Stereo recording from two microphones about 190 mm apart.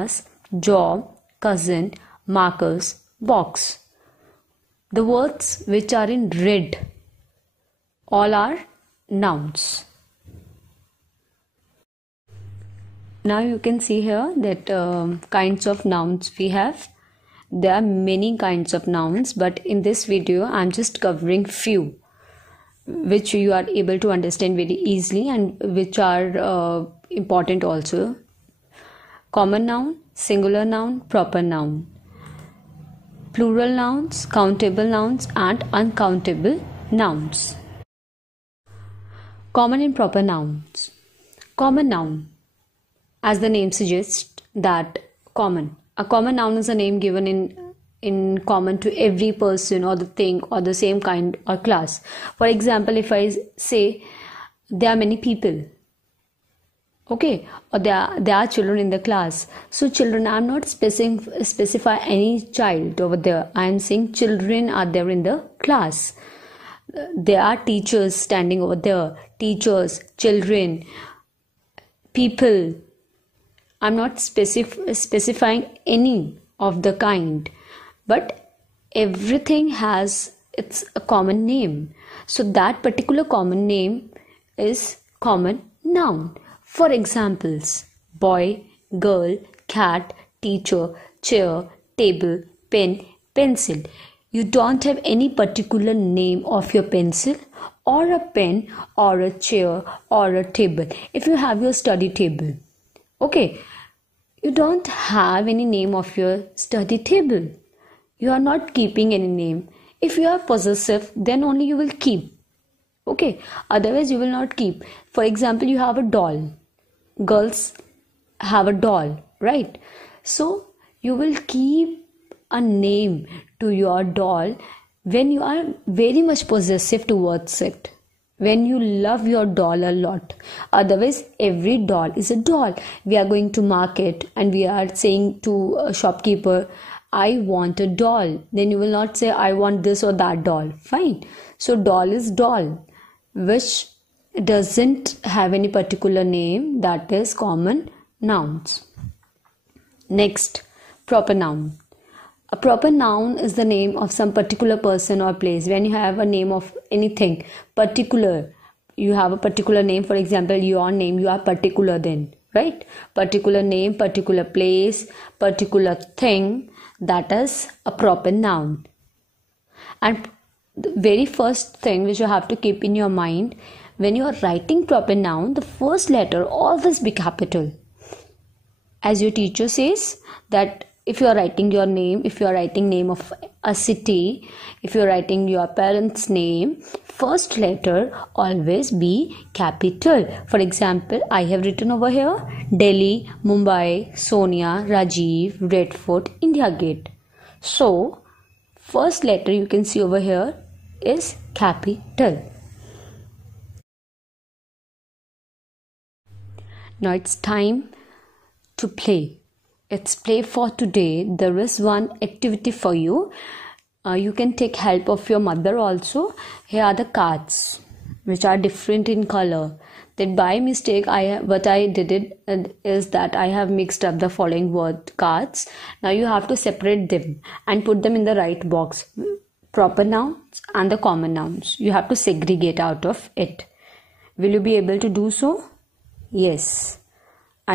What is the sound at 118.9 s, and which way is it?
A woman's voice, centre (ahead or behind).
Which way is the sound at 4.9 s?
Centre (ahead or behind).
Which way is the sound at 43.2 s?
Centre (ahead or behind).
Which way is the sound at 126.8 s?
20° left (ahead or behind).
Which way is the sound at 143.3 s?
15° left (ahead or behind).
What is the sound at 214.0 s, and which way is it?
A woman's voice, 10° left (ahead or behind).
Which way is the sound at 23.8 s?
5° left (ahead or behind).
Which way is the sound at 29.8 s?
5° right (ahead or behind).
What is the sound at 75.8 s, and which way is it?
A woman's voice, 15° left (ahead or behind).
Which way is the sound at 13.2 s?
5° right (ahead or behind).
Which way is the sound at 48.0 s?
5° left (ahead or behind).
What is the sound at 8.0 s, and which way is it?
A woman's voice, centre (ahead or behind).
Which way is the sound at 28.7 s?
Centre (ahead or behind).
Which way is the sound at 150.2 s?
5° left (ahead or behind).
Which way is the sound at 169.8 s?
Centre (ahead or behind).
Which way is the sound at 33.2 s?
Centre (ahead or behind).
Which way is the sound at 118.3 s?
5° left (ahead or behind).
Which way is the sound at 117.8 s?
10° left (ahead or behind).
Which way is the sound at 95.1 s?
Centre (ahead or behind).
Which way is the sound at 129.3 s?
20° left (ahead or behind).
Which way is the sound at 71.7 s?
Centre (ahead or behind).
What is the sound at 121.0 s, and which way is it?
A woman's voice, 10° left (ahead or behind).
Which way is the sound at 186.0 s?
20° left (ahead or behind).